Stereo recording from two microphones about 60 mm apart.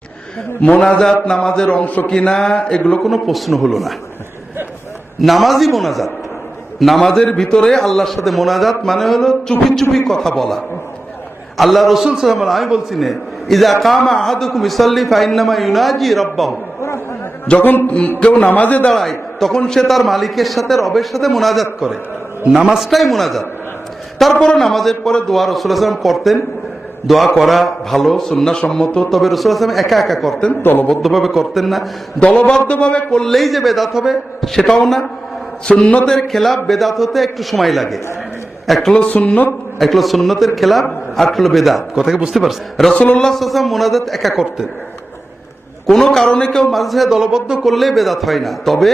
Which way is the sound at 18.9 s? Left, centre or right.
Centre.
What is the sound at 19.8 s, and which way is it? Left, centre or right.
A man's voice, centre.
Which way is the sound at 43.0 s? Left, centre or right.
Left.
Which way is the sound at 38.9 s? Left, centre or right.
Left.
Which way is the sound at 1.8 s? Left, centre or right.
Left.